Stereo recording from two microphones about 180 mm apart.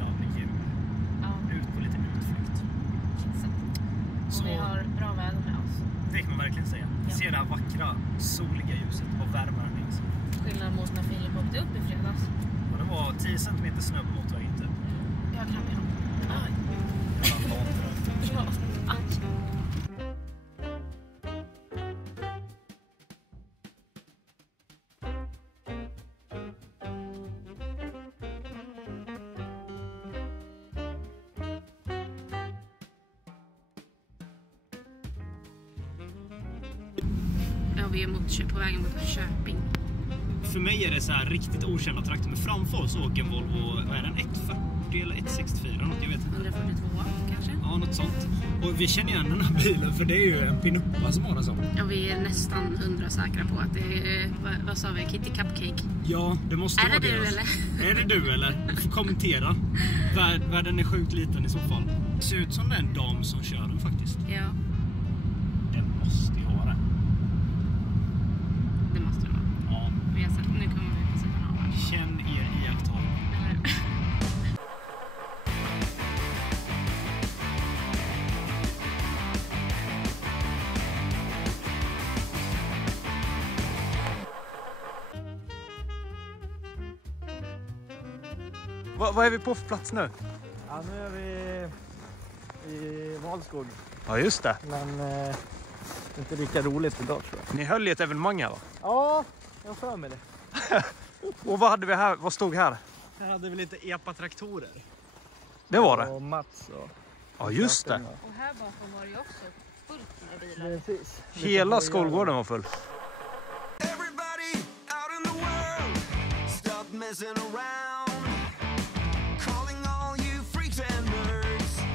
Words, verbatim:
med jul. Ja. Ut på lite utflykt. Och så vi har bra väder med oss. Det kan man verkligen säga. Ja. Se det här vackra, soliga ljuset och värmar med oss. Skillnad mot när Filip åkte upp i fredags. Och det var tio centimeter snö på motorvägen typ. Jag kan be honom. Aj. Ja, aj. Ja, vi är mot, på vägen mot Köping. För mig är det så här riktigt okända trakter, men framför oss åker en Volvo, vad är den, ett fyrtio eller ett sextiofyra, något jag vet inte. hundrafyrtiotvå kanske? Ja, något sånt. Och vi känner igen den här bilen, för det är ju en Pinuppa som har den så. Ja, vi är nästan hundra säkra på att det är, vad, vad sa vi, Kitty Cupcake? Ja, det måste är vara det. Är det du eller? Är det du eller? Du får kommentera. Värld, världen är sjukt liten i så fall. Det ser ut som det är en dam som kör den faktiskt. Ja. Det måste ju vara det. Det måste det vara. Ja. Vi har sett, nu kommer vi på sidan av här. Känn er iakttagning. Eller? Vad, vad är vi på för plats nu? Ja, nu är vi i Valskog. Ja, just det. Men eh, inte lika roligt idag tror jag. Ni höll i ett evenemang här va? Ja, jag för med det. Och vad hade vi här? Vad stod här? Här hade vi lite epa-traktorer. Det var det? Och Mats och... Ja, just det. Och här bakom var det ju också fullt med bilar. Precis. Hela skolgården var full. Everybody out in the world, stop messing around.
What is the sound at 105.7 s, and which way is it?
Speech, 15° left (ahead or behind).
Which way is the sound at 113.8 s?
Centre (ahead or behind).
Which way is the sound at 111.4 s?
10° left (ahead or behind).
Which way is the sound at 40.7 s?
40° left (ahead or behind).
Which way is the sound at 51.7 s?
10° right (ahead or behind).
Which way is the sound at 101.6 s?
5° left (ahead or behind).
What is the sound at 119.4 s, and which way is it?
Music, centre (ahead or behind).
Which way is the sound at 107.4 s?
15° left (ahead or behind).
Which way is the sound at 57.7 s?
30° left (ahead or behind).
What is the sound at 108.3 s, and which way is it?
Speech, 65° left (ahead or behind).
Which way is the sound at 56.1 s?
30° left (ahead or behind).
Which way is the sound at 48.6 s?
35° left (ahead or behind).